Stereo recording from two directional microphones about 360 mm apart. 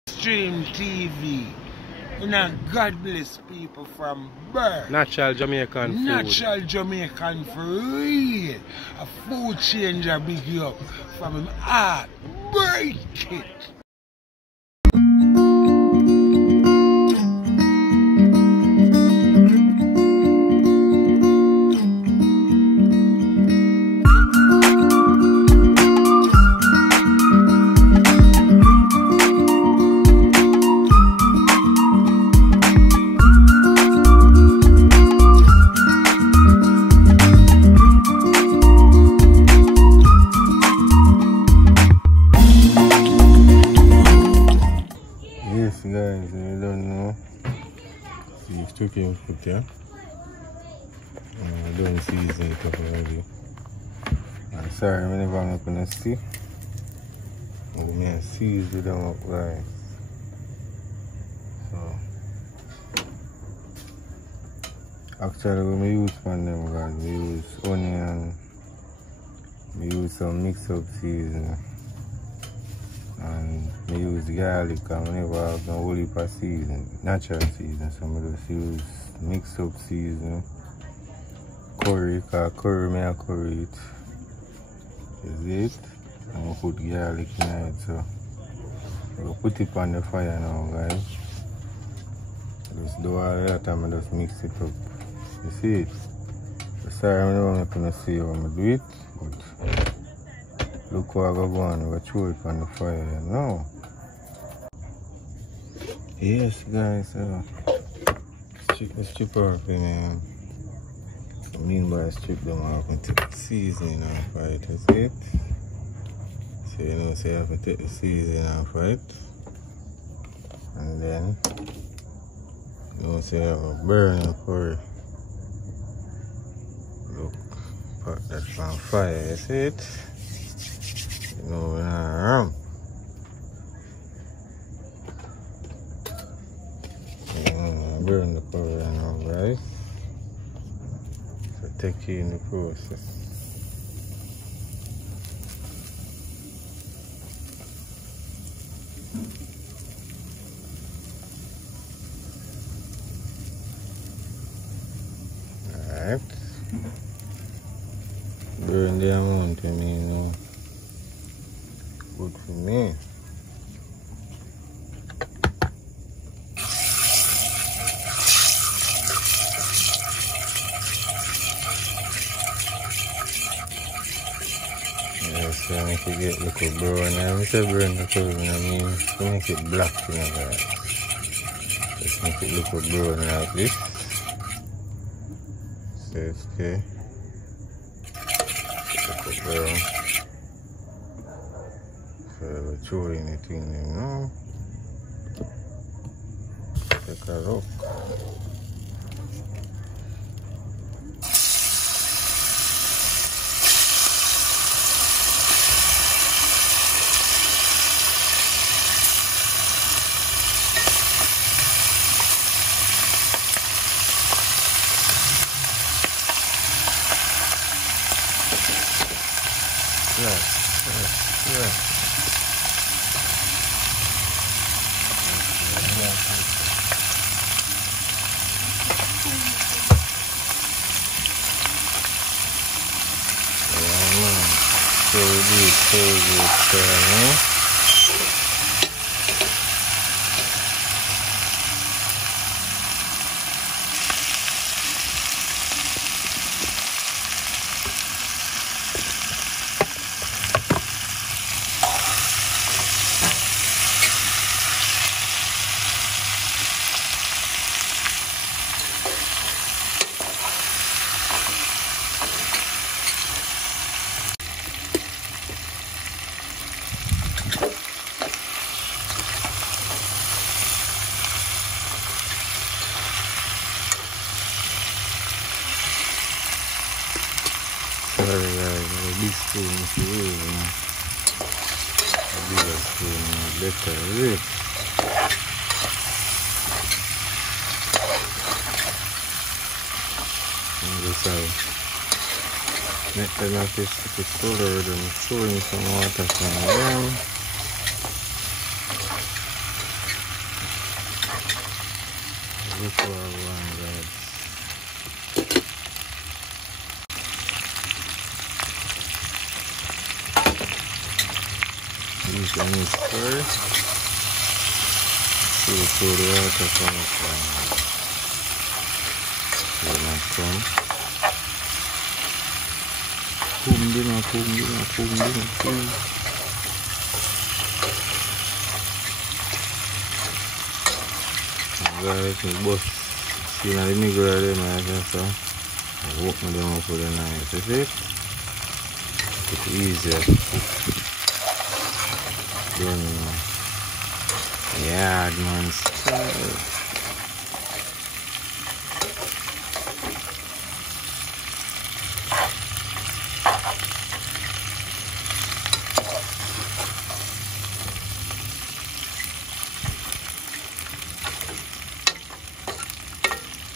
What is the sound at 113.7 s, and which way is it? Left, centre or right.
Speech, centre.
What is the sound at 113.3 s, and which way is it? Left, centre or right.
Mechanisms, left.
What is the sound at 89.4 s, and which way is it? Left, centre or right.
Speech, centre.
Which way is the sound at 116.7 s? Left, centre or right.
Centre.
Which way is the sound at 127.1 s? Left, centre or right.
Centre.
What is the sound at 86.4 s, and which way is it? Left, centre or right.
Speech, centre.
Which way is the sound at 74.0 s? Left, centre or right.
Centre.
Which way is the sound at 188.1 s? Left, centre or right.
Centre.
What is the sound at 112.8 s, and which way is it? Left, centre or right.
Mechanisms, left.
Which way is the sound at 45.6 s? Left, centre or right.
Centre.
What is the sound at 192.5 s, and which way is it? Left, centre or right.
Speech, centre.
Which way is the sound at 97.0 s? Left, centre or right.
Centre.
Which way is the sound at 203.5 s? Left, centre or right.
Centre.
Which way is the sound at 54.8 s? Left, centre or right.
Centre.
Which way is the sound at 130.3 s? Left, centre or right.
Left.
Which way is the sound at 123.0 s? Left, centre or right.
Centre.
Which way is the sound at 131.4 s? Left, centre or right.
Centre.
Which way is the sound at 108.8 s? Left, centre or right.
Centre.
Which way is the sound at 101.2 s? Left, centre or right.
Centre.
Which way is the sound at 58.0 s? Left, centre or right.
Centre.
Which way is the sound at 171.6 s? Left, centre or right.
Centre.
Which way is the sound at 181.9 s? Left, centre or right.
Centre.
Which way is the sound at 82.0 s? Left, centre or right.
Centre.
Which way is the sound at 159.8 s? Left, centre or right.
Right.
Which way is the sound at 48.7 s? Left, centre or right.
Centre.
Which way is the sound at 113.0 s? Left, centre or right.
Centre.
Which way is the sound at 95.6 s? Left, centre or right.
Centre.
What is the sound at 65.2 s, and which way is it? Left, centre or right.
Speech, centre.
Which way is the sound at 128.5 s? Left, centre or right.
Centre.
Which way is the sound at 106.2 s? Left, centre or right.
Centre.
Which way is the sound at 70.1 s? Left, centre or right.
Centre.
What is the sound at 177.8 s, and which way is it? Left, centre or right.
Speech, centre.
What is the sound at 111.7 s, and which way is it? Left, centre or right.
Speech, centre.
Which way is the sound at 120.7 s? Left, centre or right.
Centre.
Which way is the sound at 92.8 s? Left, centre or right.
Centre.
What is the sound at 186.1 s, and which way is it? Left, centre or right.
Speech, centre.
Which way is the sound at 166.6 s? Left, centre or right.
Centre.